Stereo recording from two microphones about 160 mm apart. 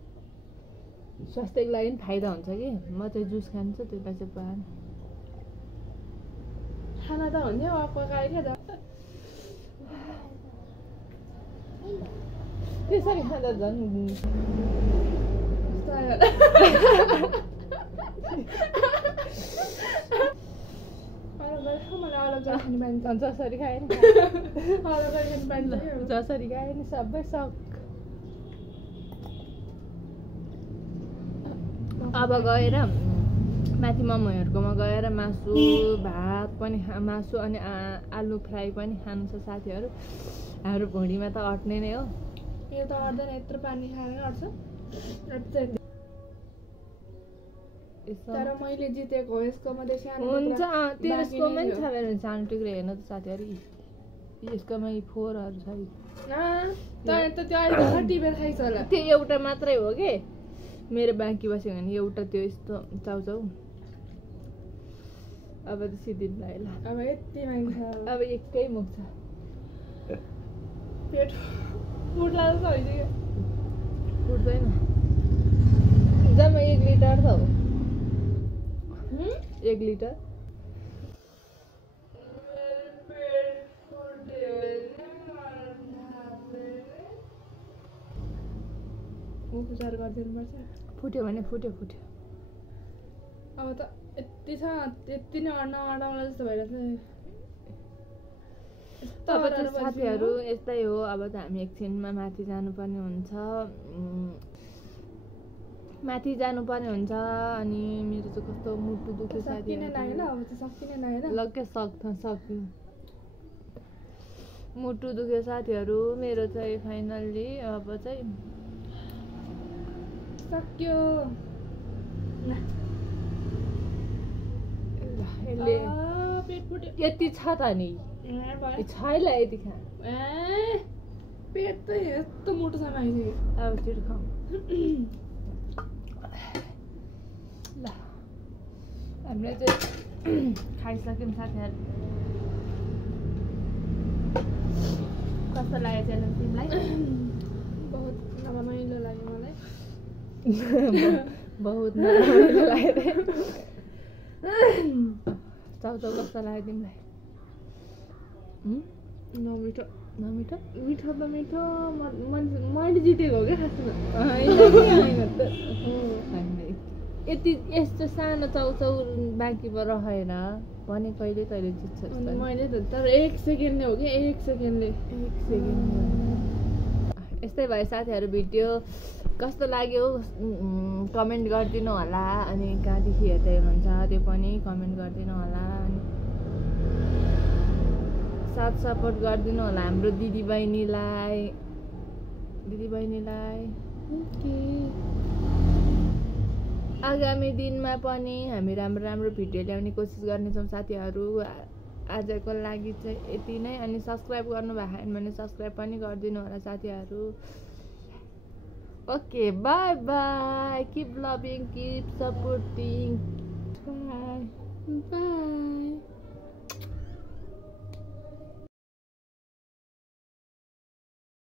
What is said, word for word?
स्वास्थ्यको लागि फाइदा हुन्छ कि म चाहिँ जुस खान्छु त्यता चाहिँ पान खाना त हुन्थ्यो अब पकाए के त त्यसरी खाँदा झन् जसरी खाए नि जसरी खाए नि सबै सक अब गएर माथि मम्मीहरुकोमा गएर मासु भात पनि मासु अनि आलु फ्राई पनि खानु छ साथीहरु हाम्रो भुँडीमा त अट्ने नै हो यो त अट्दैन यत्रो पानी खाएर अट्छ तर मैले जितेको हो यसकोमा चाहिँ सानो हुन्छ त्यसकोमा नि छ मेरो सानो टुक्रो हेर्न त साथीहरु यसकोमा यी फोरहरु छ न त त त्यो अहिले टिपेर खाइछ होला त्यो एउटा मात्रै हो के मेरो बाँकी बस्यो भने एउटा त्यो यस्तो चाउचाउ अब त सिद्धिन लाग्यो अब यति माग्छ अब एकै मुख छ पेट फुट्ला जस्तो भइसक्यो फुट्दैन जम्मा एक लिटर त हो एक लिटर उपचार गरिदिनु पर्छ फुट्यो भने फुट्यो फुट्यो अब त यति छ यति नै अड्न अडाउला जस्तो भइरहेछ अब त साथीहरु यस्तै हो अब त हामी एकछिनमा माथि जानुपर्ने हुन्छ माथि जानुपर्ने हुन्छ अनि मेरो चाहिँ कस्तो मुटु दुख्यो साथीहरु सकिने लागेन अब त सकिने लागेन लग्गे सक्छ सक्नु मुटु दुख्यो साथीहरु मेरो चाहिँ फाइनली अब चाहिँ सक्यो ले पेट फुट्यो यति छ त नि छैन यति खा ए पेट त यस्तो मोटो छ माइसक्यो अब छिटो खाऊ ल हामीले चाहिँ खाइसक्यौं साथीहरु कस्तो लाग्यो च्यालेन्ज तिमीलाई बहुत रमाइलो लाग्यो मलाई बहुत रमाइलो लाग्यो चाउचाउ कस्तो लाग्यो तिमीलाई नमिठो नमिठो मिठो त मिठो मैले जितेको हो क्या खासमा यति यस्तो सानो चाउचाउ बाँकी रहेन भने कहिले कहिले जित्छ मैले त तर एक सेकेन्डले हो कि एक सेकेन्डले एक सेकेन्ड यस्तै भयो साथीहरु भिडियो कस्तो लाग्यो कमेन्ट गरिदिनु होला अनि कहाँदेखि हेर्दै हुनुहुन्छ त्यो पनि कमेन्ट गरिदिनु होला अनि साथ सपोर्ट गरिदिनु होला हाम्रो दिदी बहिनीलाई दिदी बहिनीलाई आगामी दिनमा पनि हामी राम्रो राम्रो भिडियो ल्याउने कोसिस गर्नेछौँ साथीहरु आजको लागि चाहिँ यति नै अनि सब्स्क्राइब गर्नु भएको छैन भने सब्स्क्राइब पनि गरिदिनु होला साथीहरु okay bye bye keep loving keep supporting bye bye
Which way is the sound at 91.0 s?
10° left (ahead or behind).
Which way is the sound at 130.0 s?
35° left (ahead or behind).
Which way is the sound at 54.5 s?
10° left (ahead or behind).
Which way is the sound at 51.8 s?
15° left (ahead or behind).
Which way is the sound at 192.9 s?
15° left (ahead or behind).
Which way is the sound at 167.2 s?
20° left (ahead or behind).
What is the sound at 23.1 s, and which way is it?
A woman's voice, 5° left (ahead or behind).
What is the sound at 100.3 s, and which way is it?
A woman's voice, 10° left (ahead or behind).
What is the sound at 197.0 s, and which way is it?
Speech, 15° left (ahead or behind).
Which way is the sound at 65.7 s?
15° left (ahead or behind).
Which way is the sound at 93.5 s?
35° left (ahead or behind).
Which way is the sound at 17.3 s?
35° left (ahead or behind).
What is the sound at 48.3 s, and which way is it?
A woman's voice, 35° left (ahead or behind).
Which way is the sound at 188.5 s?
15° left (ahead or behind).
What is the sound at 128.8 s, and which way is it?
A woman's voice, 20° left (ahead or behind).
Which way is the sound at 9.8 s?
10° left (ahead or behind).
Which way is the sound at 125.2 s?
20° left (ahead or behind).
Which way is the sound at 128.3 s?
35° left (ahead or behind).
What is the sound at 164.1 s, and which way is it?
A woman's voice, 20° left (ahead or behind).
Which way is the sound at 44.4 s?
50° left (ahead or behind).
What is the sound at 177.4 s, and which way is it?
A woman's voice, 20° left (ahead or behind).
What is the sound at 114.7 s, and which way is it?
Speech, 5° left (ahead or behind).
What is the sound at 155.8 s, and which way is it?
A woman's voice, 20° left (ahead or behind).